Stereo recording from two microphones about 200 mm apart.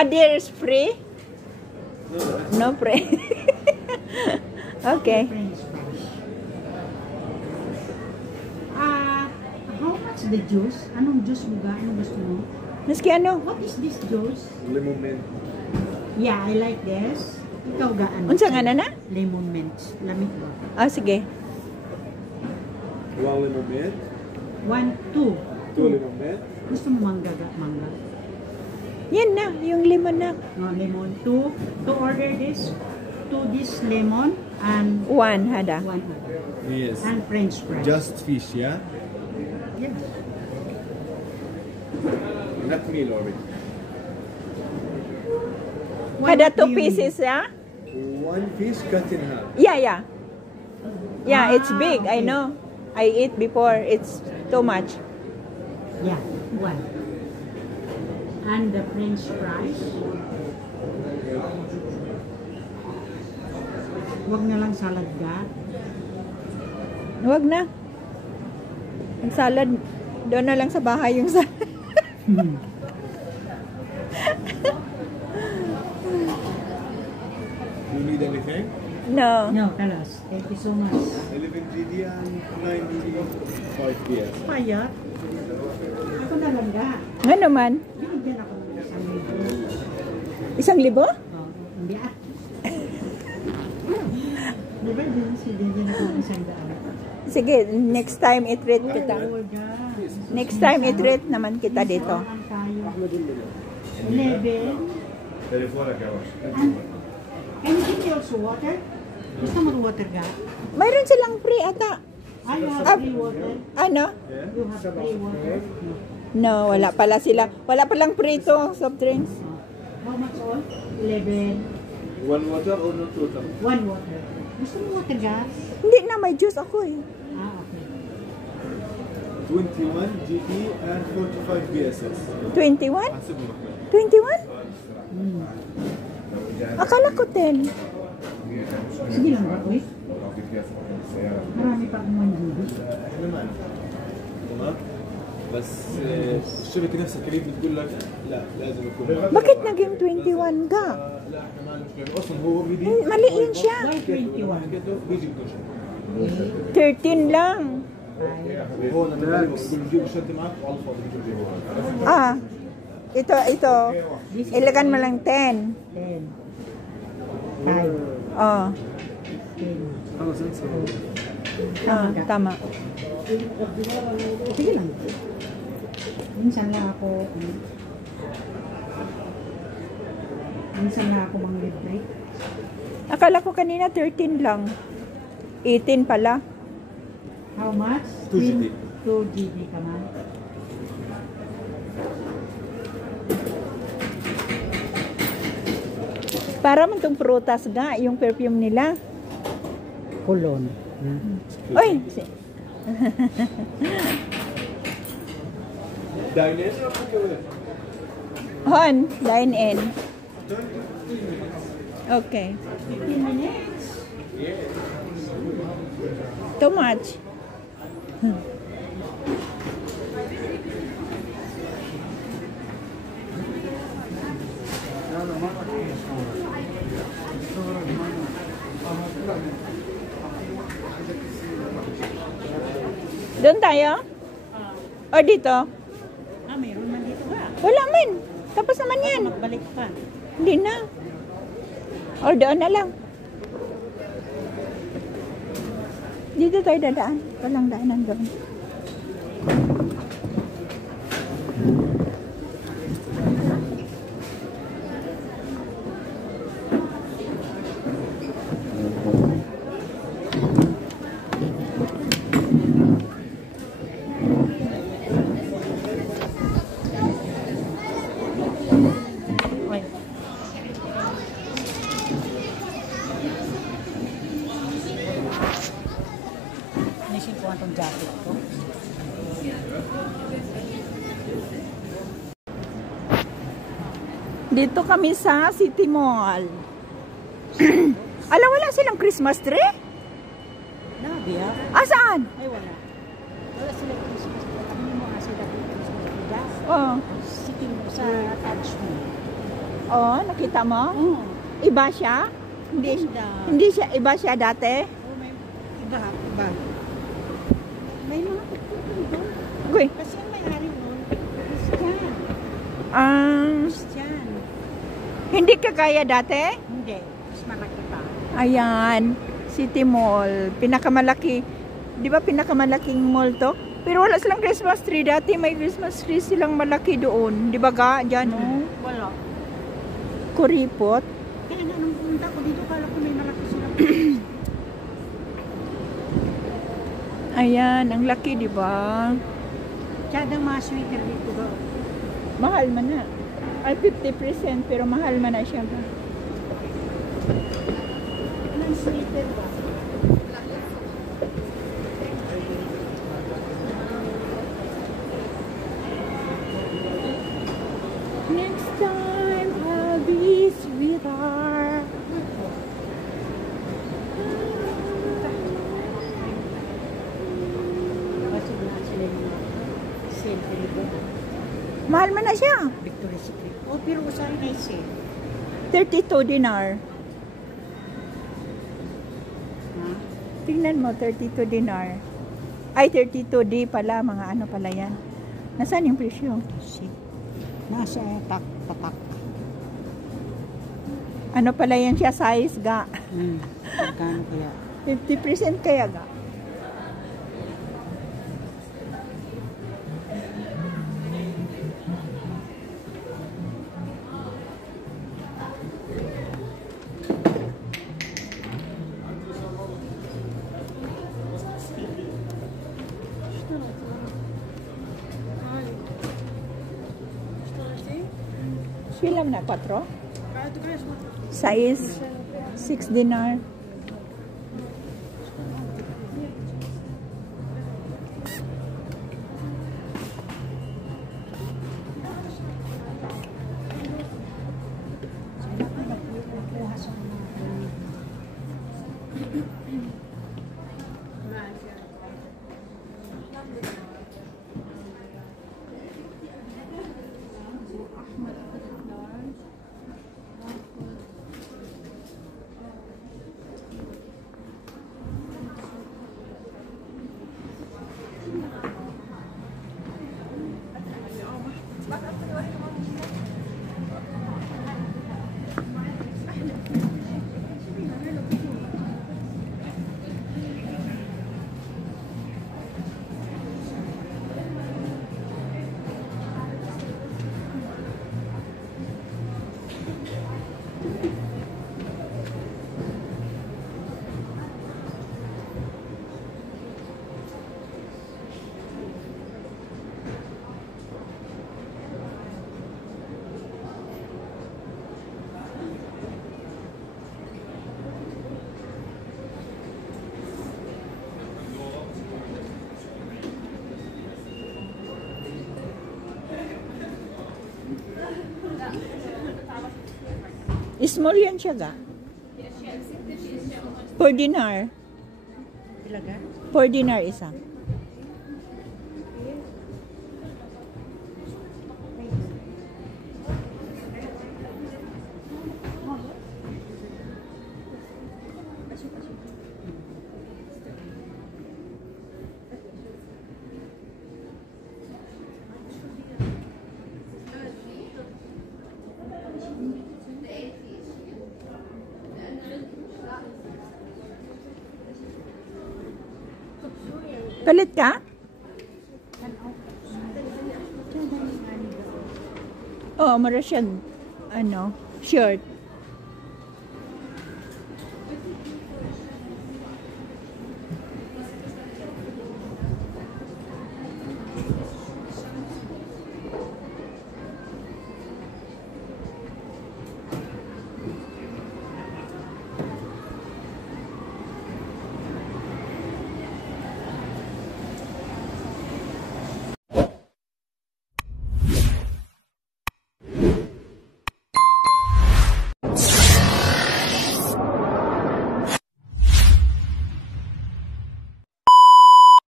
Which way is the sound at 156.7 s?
5° left (ahead or behind).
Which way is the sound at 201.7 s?
5° left (ahead or behind).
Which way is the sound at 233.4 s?
5° right (ahead or behind).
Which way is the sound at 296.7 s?
15° right (ahead or behind).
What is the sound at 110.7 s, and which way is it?
A woman's voice, 15° left (ahead or behind).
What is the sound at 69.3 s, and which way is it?
A woman's voice, 5° left (ahead or behind).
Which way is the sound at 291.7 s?
10° right (ahead or behind).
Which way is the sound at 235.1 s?
Centre (ahead or behind).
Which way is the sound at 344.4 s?
25° right (ahead or behind).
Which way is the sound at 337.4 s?
Centre (ahead or behind).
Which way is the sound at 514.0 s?
30° right (ahead or behind).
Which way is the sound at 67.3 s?
5° left (ahead or behind).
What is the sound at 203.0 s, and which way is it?
A woman's voice, 5° left (ahead or behind).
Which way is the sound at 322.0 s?
10° right (ahead or behind).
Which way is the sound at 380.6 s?
10° right (ahead or behind).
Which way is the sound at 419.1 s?
25° right (ahead or behind).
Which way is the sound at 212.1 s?
40° left (ahead or behind).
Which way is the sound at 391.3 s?
5° right (ahead or behind).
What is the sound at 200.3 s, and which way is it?
Speech, 25° right (ahead or behind).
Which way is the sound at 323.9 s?
Centre (ahead or behind).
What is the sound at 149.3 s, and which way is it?
Speech, 10° left (ahead or behind).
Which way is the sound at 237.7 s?
Centre (ahead or behind).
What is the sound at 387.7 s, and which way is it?
Speech, 35° left (ahead or behind).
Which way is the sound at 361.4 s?
20° right (ahead or behind).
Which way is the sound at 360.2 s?
20° right (ahead or behind).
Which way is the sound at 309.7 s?
30° right (ahead or behind).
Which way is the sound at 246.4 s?
5° left (ahead or behind).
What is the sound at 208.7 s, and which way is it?
A woman's voice, centre (ahead or behind).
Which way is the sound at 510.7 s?
25° right (ahead or behind).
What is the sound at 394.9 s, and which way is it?
A woman's voice, 20° right (ahead or behind).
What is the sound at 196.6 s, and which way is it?
A woman's voice, 5° left (ahead or behind).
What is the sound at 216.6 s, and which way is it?
A woman's voice, 40° left (ahead or behind).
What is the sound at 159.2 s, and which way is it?
A man's voice, 15° right (ahead or behind).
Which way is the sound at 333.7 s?
40° right (ahead or behind).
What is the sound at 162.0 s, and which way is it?
A woman's voice, 15° left (ahead or behind).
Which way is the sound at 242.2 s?
5° right (ahead or behind).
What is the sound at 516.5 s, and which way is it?
A woman's voice, 25° right (ahead or behind).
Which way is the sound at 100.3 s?
5° left (ahead or behind).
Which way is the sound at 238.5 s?
5° right (ahead or behind).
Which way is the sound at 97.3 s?
15° left (ahead or behind).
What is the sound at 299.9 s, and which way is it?
Speech, 20° right (ahead or behind).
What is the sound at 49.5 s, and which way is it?
Speech, 5° left (ahead or behind).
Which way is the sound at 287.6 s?
5° right (ahead or behind).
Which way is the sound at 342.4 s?
25° right (ahead or behind).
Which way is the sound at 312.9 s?
5° right (ahead or behind).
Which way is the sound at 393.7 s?
5° right (ahead or behind).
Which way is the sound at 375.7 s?
20° right (ahead or behind).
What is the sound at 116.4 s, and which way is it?
A woman's voice, 25° left (ahead or behind).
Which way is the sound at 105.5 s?
60° left (ahead or behind).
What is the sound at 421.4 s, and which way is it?
A woman's voice, 10° right (ahead or behind).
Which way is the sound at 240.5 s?
Centre (ahead or behind).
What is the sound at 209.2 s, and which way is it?
A woman's voice, 10° left (ahead or behind).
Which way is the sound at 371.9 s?
10° right (ahead or behind).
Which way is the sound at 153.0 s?
5° left (ahead or behind).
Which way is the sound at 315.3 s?
5° left (ahead or behind).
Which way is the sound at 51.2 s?
5° left (ahead or behind).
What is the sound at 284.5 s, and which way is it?
Speech, 25° right (ahead or behind).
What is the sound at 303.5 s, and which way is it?
A woman's voice, 20° right (ahead or behind).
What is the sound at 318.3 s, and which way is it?
A woman's voice, centre (ahead or behind).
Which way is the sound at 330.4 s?
20° right (ahead or behind).